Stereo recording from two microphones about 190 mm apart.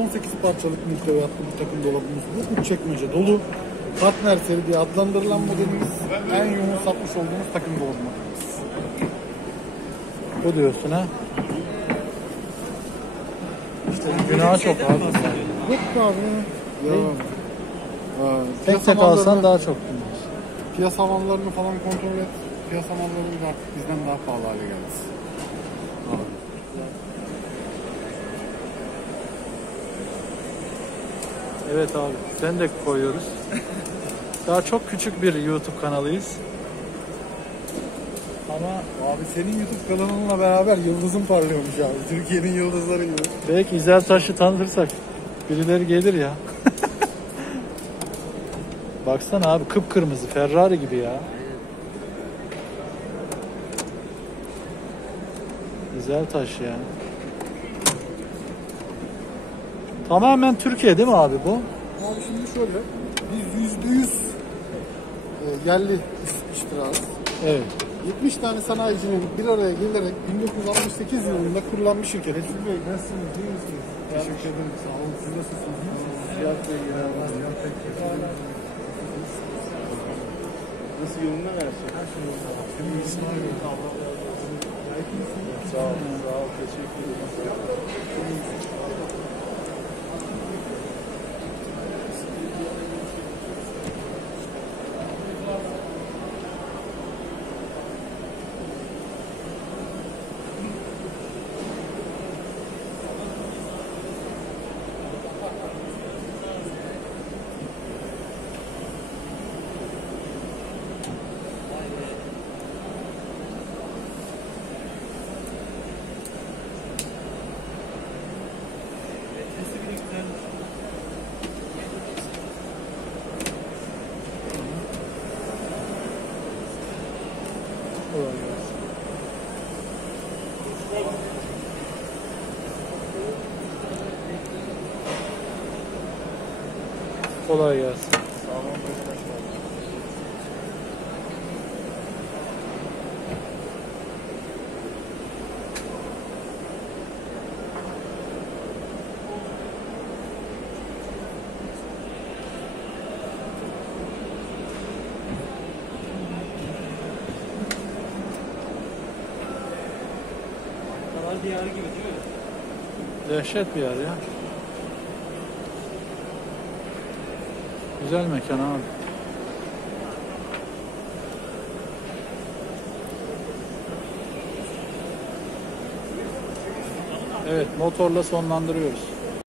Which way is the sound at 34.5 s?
5° left (ahead or behind).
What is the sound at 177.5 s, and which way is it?
Speech, centre (ahead or behind).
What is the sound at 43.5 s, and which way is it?
Speech, 10° left (ahead or behind).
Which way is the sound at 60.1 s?
5° left (ahead or behind).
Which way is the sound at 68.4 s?
20° left (ahead or behind).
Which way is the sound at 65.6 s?
25° left (ahead or behind).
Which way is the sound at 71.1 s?
35° left (ahead or behind).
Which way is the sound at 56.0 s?
5° left (ahead or behind).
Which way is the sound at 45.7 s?
5° left (ahead or behind).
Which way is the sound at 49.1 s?
5° left (ahead or behind).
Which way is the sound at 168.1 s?
5° left (ahead or behind).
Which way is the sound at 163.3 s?
5° left (ahead or behind).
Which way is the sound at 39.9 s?
40° left (ahead or behind).